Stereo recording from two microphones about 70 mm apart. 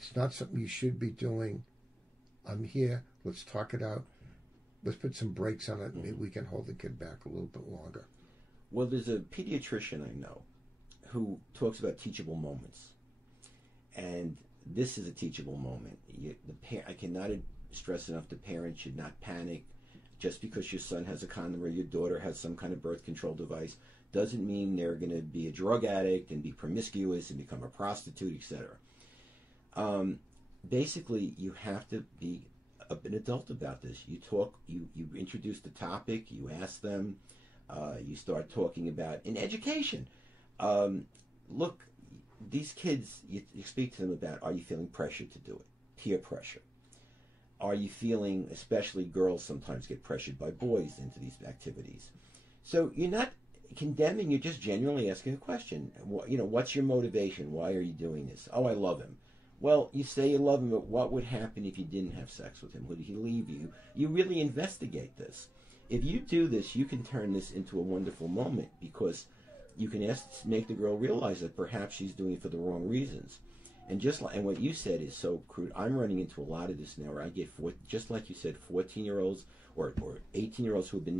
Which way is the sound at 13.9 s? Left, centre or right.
Right.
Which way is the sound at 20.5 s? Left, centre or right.
Right.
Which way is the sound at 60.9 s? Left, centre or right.
Right.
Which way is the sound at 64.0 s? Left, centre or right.
Right.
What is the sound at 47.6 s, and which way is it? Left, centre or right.
Speech, right.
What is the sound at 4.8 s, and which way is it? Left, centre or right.
Speech, centre.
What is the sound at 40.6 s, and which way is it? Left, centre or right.
Speech, right.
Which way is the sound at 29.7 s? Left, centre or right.
Right.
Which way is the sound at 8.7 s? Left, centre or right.
Right.